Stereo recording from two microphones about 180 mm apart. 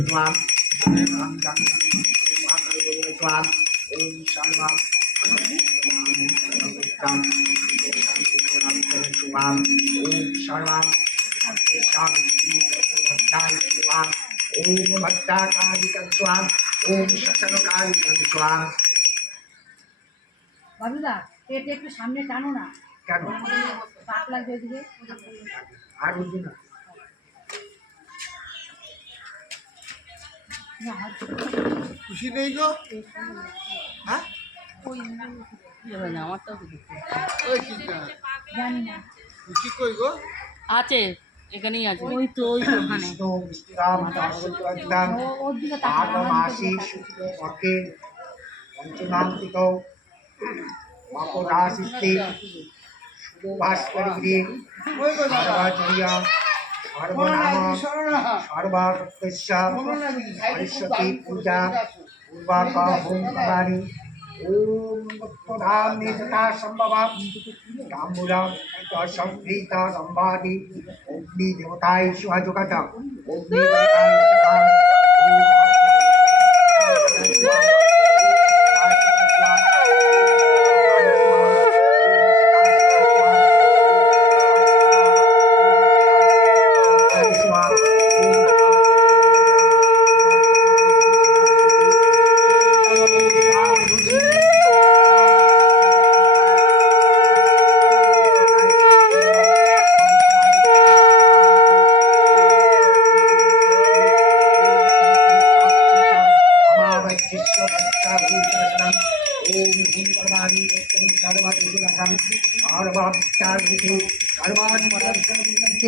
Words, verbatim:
Ram, Ram Jam, Ram, Om Shanam, Ram, Ram, Om Shanam, Shanti, Bhattai Ram, Om Bhattakari Ram, Om Shakanakari Ram. বাবুদা পেট একটু সামনে টানো না কেন পাক লাগবে দিকে আর বুঝি না খুশি নেই গো হ্যাঁ কই না আমারটাও তো ওই চিন্তা জানি না খুশি কই গো আছে এখানেই আছে ওই তো ওই ওখানে রাম দাম ওর দিকে তাকাও মাসি ওকে পঞ্চনামতিক মাপরাশিতে শুভভাস্করী সর্বাজরিয়া সর্বনাম সর্বার্থস্য সরস্বতী পূজা পূর্বাক হোম করানি ওম তদাম নিতা সম্ভবম তাম্বুলা সংগীতা সম্বাদি অগ্নি দেবতায় সহযোগতা অগ্নি দেবতায় सर्वात्मक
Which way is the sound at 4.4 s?
30° right (ahead or behind).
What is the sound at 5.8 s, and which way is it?
Music, 30° right (ahead or behind).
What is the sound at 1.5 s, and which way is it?
Music, 30° right (ahead or behind).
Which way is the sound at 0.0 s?
25° right (ahead or behind).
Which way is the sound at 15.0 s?
30° right (ahead or behind).